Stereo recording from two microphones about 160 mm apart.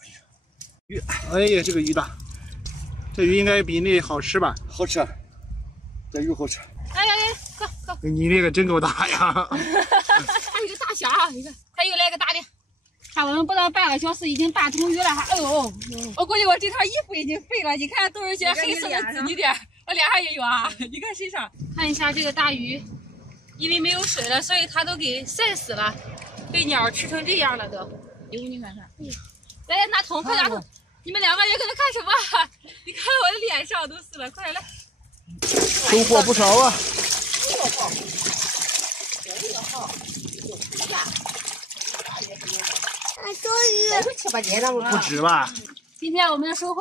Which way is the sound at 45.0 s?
5° right (ahead or behind).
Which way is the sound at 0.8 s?
10° left (ahead or behind).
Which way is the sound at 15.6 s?
15° right (ahead or behind).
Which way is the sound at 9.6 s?
55° right (ahead or behind).